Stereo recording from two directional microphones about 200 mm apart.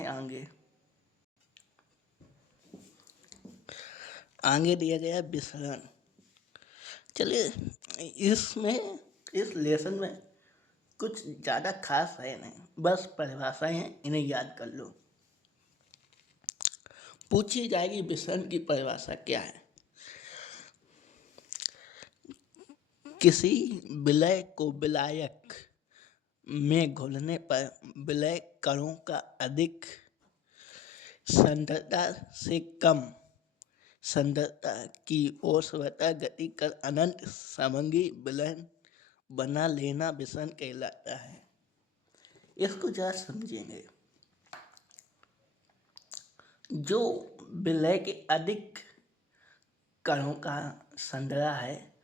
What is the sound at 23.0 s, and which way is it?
A woman's voice, 45° left (ahead or behind).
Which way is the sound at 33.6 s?
40° left (ahead or behind).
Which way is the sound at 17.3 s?
35° left (ahead or behind).